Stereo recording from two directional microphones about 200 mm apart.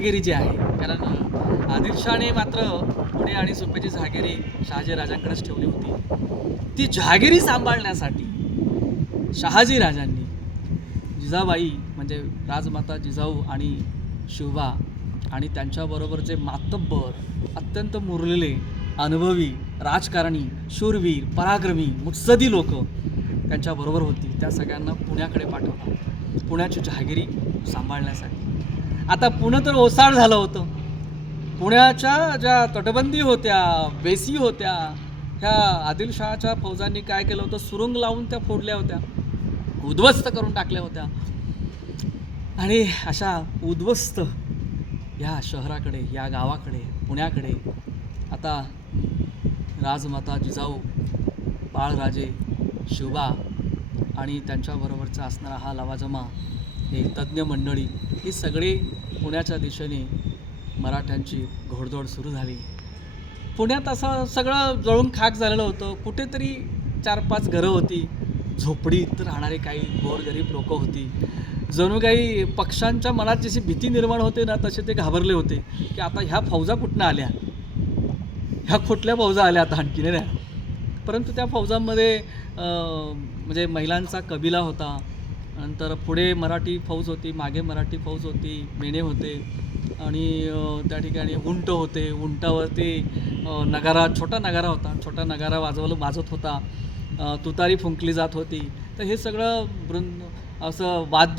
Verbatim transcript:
जहागिरीची आहे, कारण आदिलशाने मात्र पुणे आणि सुप्याची जहागिरी शहाजी राजांकडेच ठेवली होती. ती जहागिरी सांभाळण्यासाठी शहाजी राजांनी जिजाबाई म्हणजे राजमाता जिजाऊ आणि शिवबा आणि त्यांच्याबरोबरचे मातब्बर अत्यंत मुरलेले अनुभवी राजकारणी शूरवीर पराक्रमी मुत्सदी लोक त्यांच्याबरोबर होती, त्या सगळ्यांना पुण्याकडे पाठवलं पुण्याची जहागिरी सांभाळण्यासाठी. आता पुणे तर ओसाड झालं होतं. पुण्याच्या ज्या तटबंदी होत्या वेसी होत्या ह्या आदिलशहाच्या फौजांनी काय केलं होतं, सुरुंग लावून त्या फोडल्या होत्या, उद्ध्वस्त करून टाकल्या होत्या. आणि अशा उद्ध्वस्त या शहराकडे या गावाकडे पुण्याकडे आता राजमाता जिजाऊ बाळराजे शिवबा आणि त्यांच्याबरोबरचा असणारा हा लवाजमा हे तज्ज्ञ मंडळी हे सगळे पुण्याच्या दिशेने मराठ्यांची घोडदौड सुरू झाली. पुण्यात असं सगळं जळून खाक झालेलं होतं. कुठेतरी चार पाच घरं होती, झोपडीत राहणारे काही गोरगरीब लोक होती. जणू काही पक्षांच्या मनात जशी भीती निर्माण होते ना तसे ते घाबरले होते की आता ह्या फौजा कुठनं आल्या, ह्या कुठल्या फौजा आल्या आता आणखी नाही. परंतु त्या फौजांमध्ये म्हणजे महिलांचा कबिला होता, नंतर पुढे मराठी फौज होती, मागे मराठी फौज होती, मेणे होते आणि त्या ठिकाणी उंट होते. उंटावरती नगारा छोटा नगारा होता, छोटा नगारा वाजवलं वाजत होता, तुतारी फुंकली जात होती. तर हे सगळं बृंद असं वाद्य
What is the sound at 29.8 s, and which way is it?
Speech, 5° left (ahead or behind).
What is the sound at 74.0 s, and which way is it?
A man's voice, centre (ahead or behind).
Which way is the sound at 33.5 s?
5° left (ahead or behind).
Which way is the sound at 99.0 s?
30° left (ahead or behind).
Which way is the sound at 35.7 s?
5° left (ahead or behind).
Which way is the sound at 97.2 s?
Centre (ahead or behind).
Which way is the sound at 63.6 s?
10° left (ahead or behind).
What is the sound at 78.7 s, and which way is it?
A man's voice, centre (ahead or behind).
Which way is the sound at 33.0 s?
25° left (ahead or behind).